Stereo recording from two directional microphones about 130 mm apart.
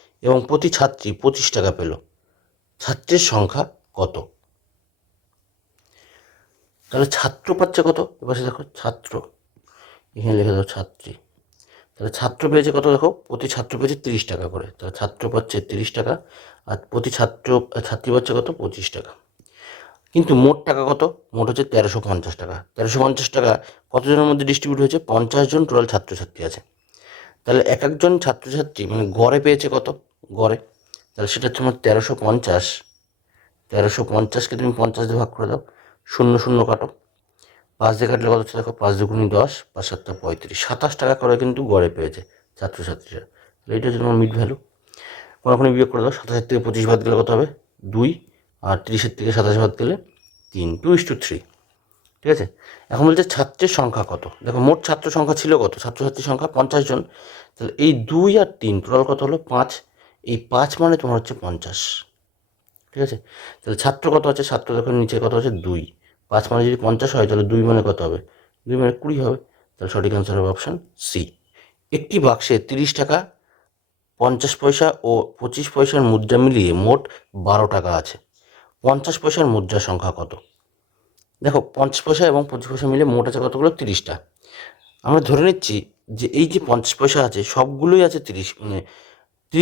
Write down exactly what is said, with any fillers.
এবং প্রতি ছাত্রী পঁচিশ টাকা পেল, ছাত্রীর সংখ্যা কত? তাহলে ছাত্র পাচ্ছে কত? এবার দেখো ছাত্র, এখানে লিখে দাও ছাত্রী। তাহলে ছাত্র পেয়েছে কত? দেখো প্রতি ছাত্র পেয়েছে তিরিশ টাকা করে, তাহলে ছাত্র পাচ্ছে তিরিশ টাকা, আর প্রতি ছাত্র ছাত্রী পাচ্ছে কত? পঁচিশ টাকা। কিন্তু মোট টাকা কত? মোট হচ্ছে তেরোশো পঞ্চাশ টাকা। তেরোশো পঞ্চাশ টাকা কতজনের মধ্যে ডিস্ট্রিবিউট হয়েছে? পঞ্চাশ জন টোটাল ছাত্রছাত্রী আছে। তাহলে এক একজন ছাত্রছাত্রী মানে গড়ে পেয়েছে কত? গড়ে, তাহলে সেটা হচ্ছে আমার তেরোশো পঞ্চাশ। তেরোশো পঞ্চাশকে তুমি পঞ্চাশ দিয়ে ভাগ করে দাও, শূন্য শূন্য কাটো, পাঁচ দিয়ে কাটলে কত হচ্ছে? দেখো পাঁচ দুগুণি দশ, পাঁচ সাতটা পঁয়ত্রিশ, সাতাশ টাকা করে কিন্তু গড়ে পেয়েছে ছাত্রছাত্রীরা। তাহলে এটা হচ্ছে তোমার মিড ভ্যালু। কোনোখানে বিয়োগ করে দাও, সাতাশের থেকে পঁচিশ বাদ গেলে কত হবে? দুই, আর তিরিশের থেকে সাতাশ বাদ গেলে তিন, টু ইস টু থ্রি। ঠিক আছে, এখন বলছে ছাত্রের সংখ্যা কত? দেখো মোট ছাত্র সংখ্যা ছিল কত? ছাত্রছাত্রীর সংখ্যা পঞ্চাশ জন। তাহলে এই দুই আর তিন টোটাল কত হলো? পাঁচ। এই পাঁচ মানে তোমার হচ্ছে পঞ্চাশ। ঠিক আছে, তাহলে ছাত্র কত আছে? ছাত্র দেখো নিচে কত আছে? দুই। পাঁচ মানে যদি পঞ্চাশ হয় তাহলে দুই মানে কত হবে? দুই মানে কুড়ি হবে। তাহলে সঠিক অ্যান্সার হবে অপশান সি। একটি বাক্সে তিরিশ টাকা, পঞ্চাশ পয়সা ও পঁচিশ পয়সার মুদ্রা মিলিয়ে মোট বারো টাকা আছে। পঞ্চাশ পয়সার মুদ্রার সংখ্যা কত? দেখো পঞ্চাশ পয়সা এবং পঁচিশ পয়সা মিলে মোট আছে কতগুলো? তিরিশটা। আমরা ধরে নিচ্ছি যে এই যে পঞ্চাশ পয়সা আছে সবগুলোই আছে তিরিশ, মানে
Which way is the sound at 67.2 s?
25° left (ahead or behind).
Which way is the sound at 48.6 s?
25° left (ahead or behind).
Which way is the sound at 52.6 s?
35° left (ahead or behind).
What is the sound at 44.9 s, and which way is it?
Speech, 25° left (ahead or behind).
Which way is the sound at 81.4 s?
40° left (ahead or behind).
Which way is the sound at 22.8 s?
50° left (ahead or behind).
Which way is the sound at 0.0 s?
35° left (ahead or behind).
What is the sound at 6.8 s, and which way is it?
Speech, 40° left (ahead or behind).